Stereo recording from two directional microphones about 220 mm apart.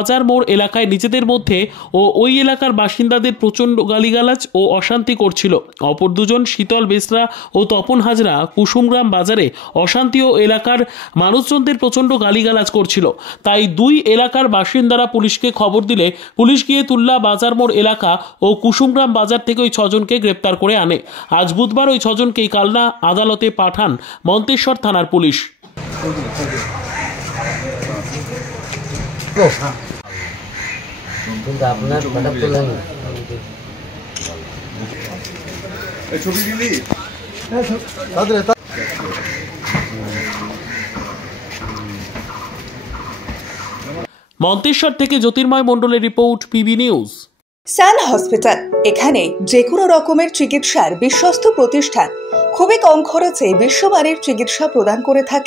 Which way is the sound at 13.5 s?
35° left (ahead or behind).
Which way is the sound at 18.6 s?
30° left (ahead or behind).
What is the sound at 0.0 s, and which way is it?
Speech, 35° left (ahead or behind).